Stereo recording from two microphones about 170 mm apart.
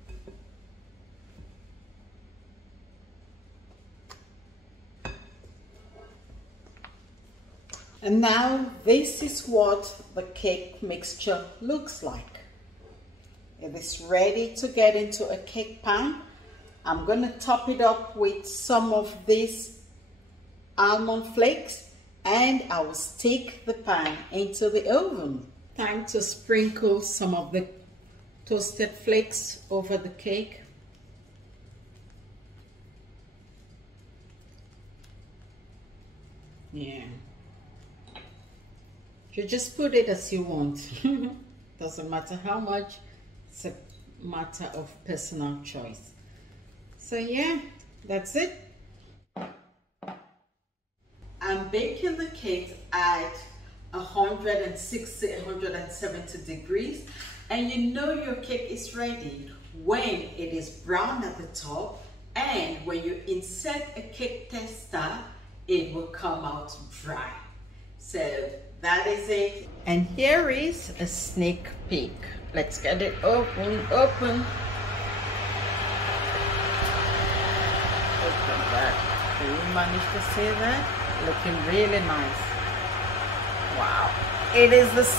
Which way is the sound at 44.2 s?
45° right (ahead or behind).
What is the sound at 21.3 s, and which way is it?
A woman's voice, 35° left (ahead or behind).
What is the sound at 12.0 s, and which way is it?
Speech, 30° left (ahead or behind).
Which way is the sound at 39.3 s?
45° right (ahead or behind).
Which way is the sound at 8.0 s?
35° left (ahead or behind).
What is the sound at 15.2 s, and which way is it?
Speech, 30° left (ahead or behind).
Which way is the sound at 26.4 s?
65° right (ahead or behind).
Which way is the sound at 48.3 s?
50° right (ahead or behind).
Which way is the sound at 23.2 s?
30° left (ahead or behind).